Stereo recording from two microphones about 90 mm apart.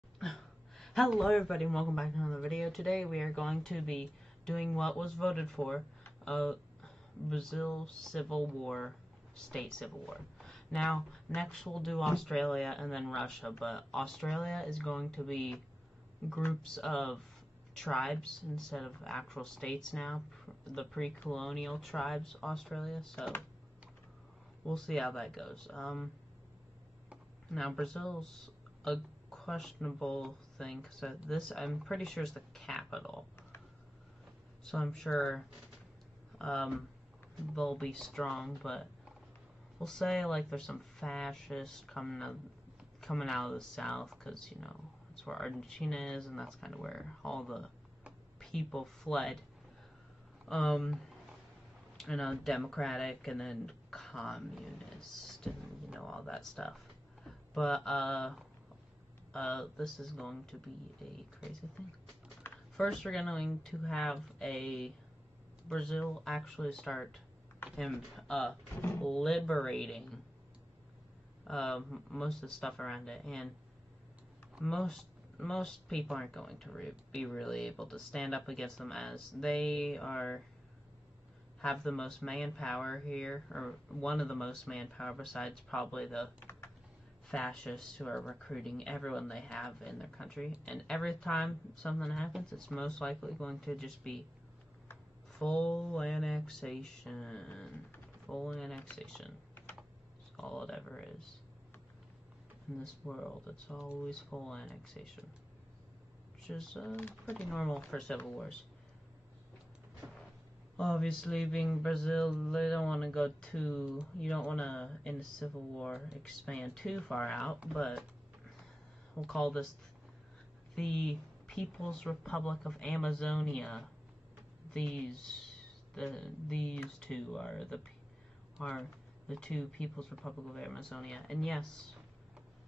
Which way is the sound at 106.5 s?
5° left (ahead or behind).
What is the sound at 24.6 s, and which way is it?
Speech, 5° left (ahead or behind).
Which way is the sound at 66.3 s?
Centre (ahead or behind).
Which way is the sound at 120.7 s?
5° left (ahead or behind).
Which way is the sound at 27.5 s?
Centre (ahead or behind).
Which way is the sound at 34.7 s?
5° left (ahead or behind).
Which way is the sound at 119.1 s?
5° left (ahead or behind).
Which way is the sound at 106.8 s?
20° left (ahead or behind).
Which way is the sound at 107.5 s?
5° left (ahead or behind).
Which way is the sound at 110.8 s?
5° left (ahead or behind).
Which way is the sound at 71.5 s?
5° left (ahead or behind).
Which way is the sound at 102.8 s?
5° left (ahead or behind).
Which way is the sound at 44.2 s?
5° left (ahead or behind).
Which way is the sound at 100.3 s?
5° left (ahead or behind).